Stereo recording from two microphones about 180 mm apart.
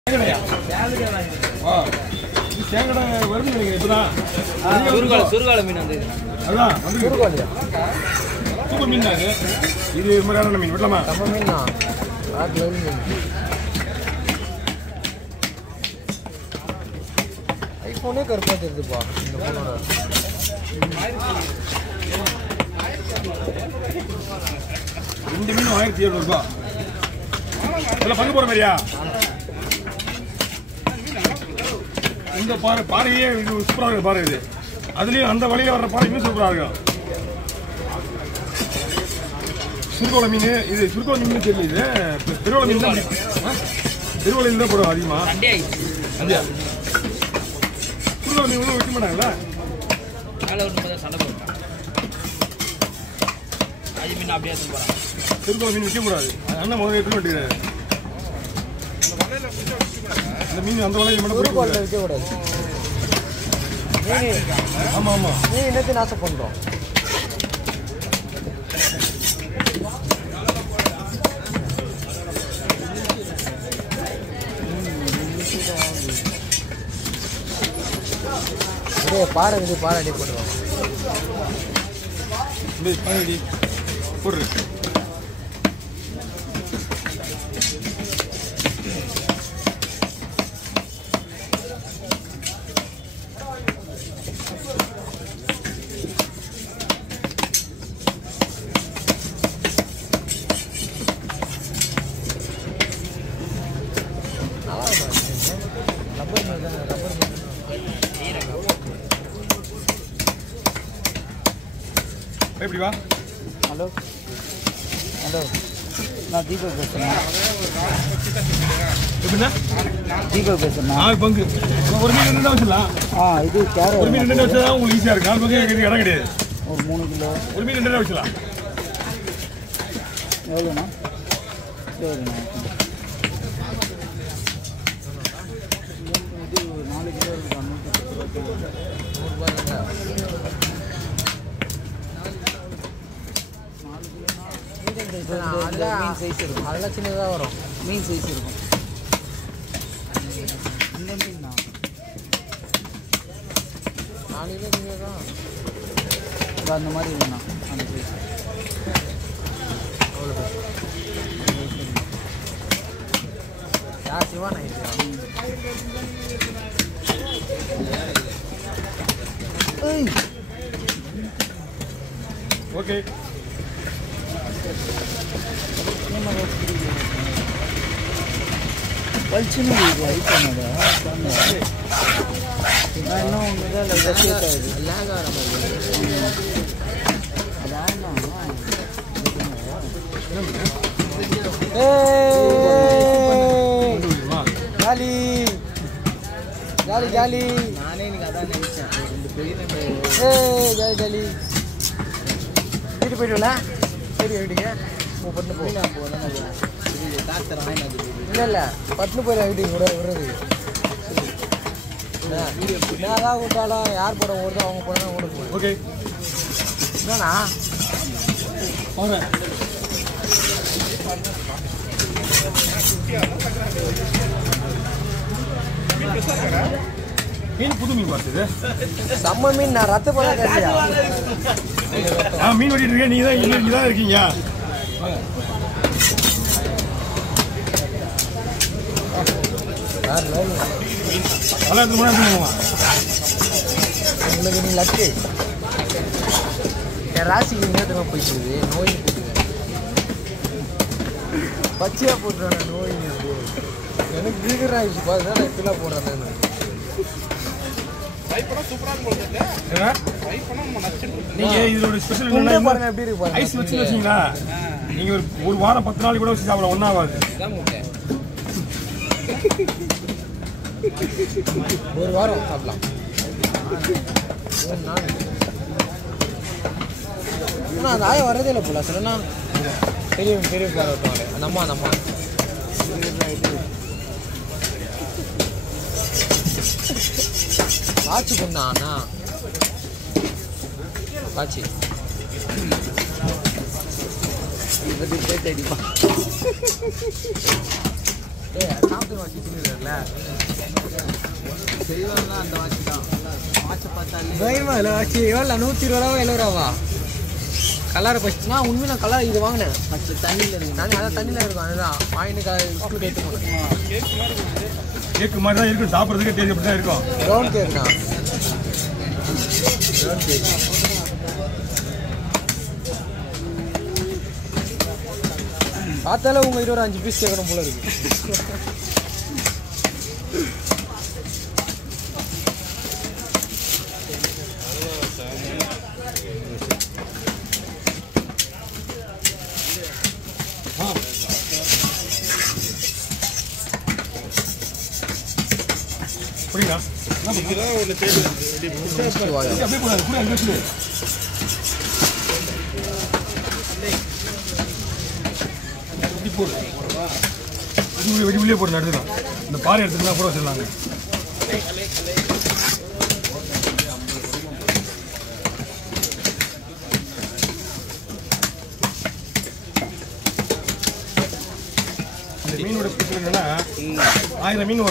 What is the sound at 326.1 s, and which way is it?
Speech, 15° right (ahead or behind).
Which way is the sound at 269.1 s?
15° right (ahead or behind).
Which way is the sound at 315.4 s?
10° right (ahead or behind).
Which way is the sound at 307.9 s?
10° right (ahead or behind).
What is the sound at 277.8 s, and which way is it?
Speech, 20° right (ahead or behind).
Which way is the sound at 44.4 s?
20° right (ahead or behind).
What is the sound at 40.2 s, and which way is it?
Speech, 20° right (ahead or behind).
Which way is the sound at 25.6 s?
20° right (ahead or behind).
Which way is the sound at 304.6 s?
10° right (ahead or behind).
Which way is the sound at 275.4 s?
10° right (ahead or behind).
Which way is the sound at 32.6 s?
20° right (ahead or behind).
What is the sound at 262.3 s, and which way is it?
Speech, 10° right (ahead or behind).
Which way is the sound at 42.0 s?
15° right (ahead or behind).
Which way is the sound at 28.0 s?
10° right (ahead or behind).